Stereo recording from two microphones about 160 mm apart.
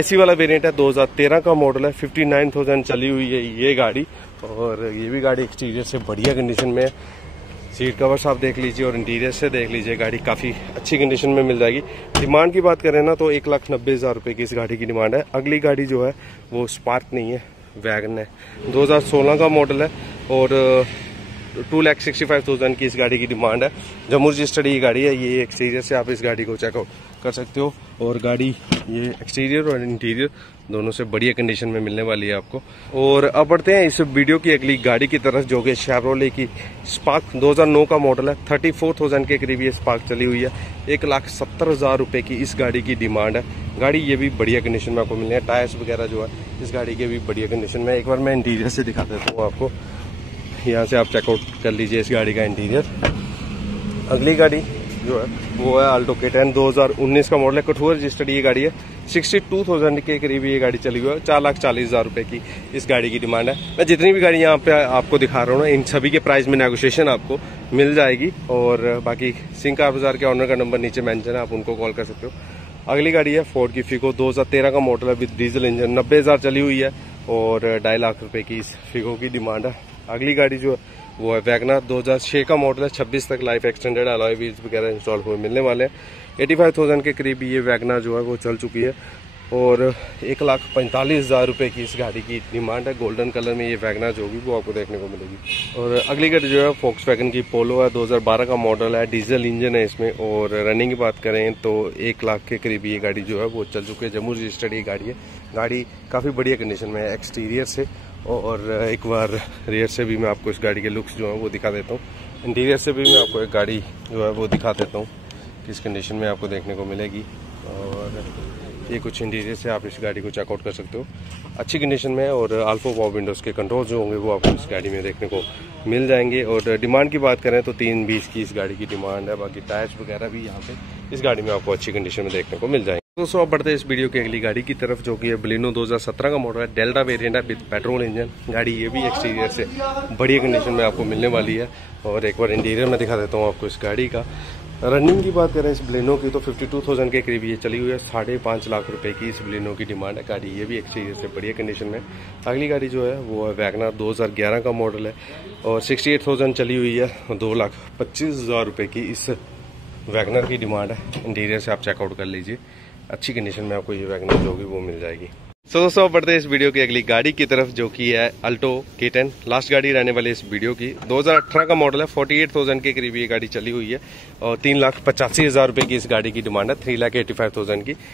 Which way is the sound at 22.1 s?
5° left (ahead or behind).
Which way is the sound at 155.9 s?
5° left (ahead or behind).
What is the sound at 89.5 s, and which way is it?
Speech, 10° left (ahead or behind).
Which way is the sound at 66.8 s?
5° left (ahead or behind).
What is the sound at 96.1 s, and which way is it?
Speech, 10° left (ahead or behind).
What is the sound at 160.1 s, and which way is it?
Speech, 20° left (ahead or behind).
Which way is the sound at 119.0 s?
Centre (ahead or behind).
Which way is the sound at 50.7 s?
10° left (ahead or behind).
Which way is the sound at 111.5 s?
5° left (ahead or behind).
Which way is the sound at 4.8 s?
20° left (ahead or behind).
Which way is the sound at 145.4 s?
20° left (ahead or behind).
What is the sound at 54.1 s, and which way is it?
Speech, 15° left (ahead or behind).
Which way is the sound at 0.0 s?
10° left (ahead or behind).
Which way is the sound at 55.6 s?
25° left (ahead or behind).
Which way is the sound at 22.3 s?
10° left (ahead or behind).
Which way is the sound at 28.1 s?
35° left (ahead or behind).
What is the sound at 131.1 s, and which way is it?
Speech, 5° left (ahead or behind).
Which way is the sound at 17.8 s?
5° left (ahead or behind).